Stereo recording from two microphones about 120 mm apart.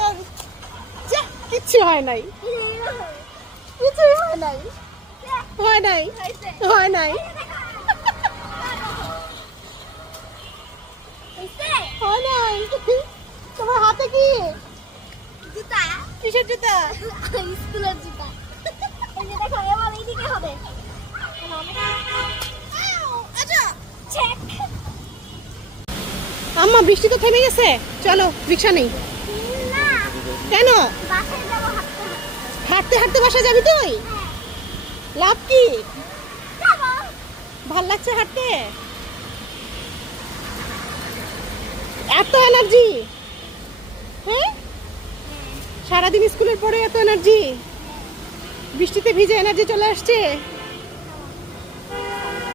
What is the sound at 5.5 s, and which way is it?
A woman's voice, 50° right (ahead or behind).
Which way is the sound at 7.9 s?
45° right (ahead or behind).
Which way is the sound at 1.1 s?
60° right (ahead or behind).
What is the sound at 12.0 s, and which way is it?
A child's voice, 40° right (ahead or behind).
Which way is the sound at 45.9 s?
55° right (ahead or behind).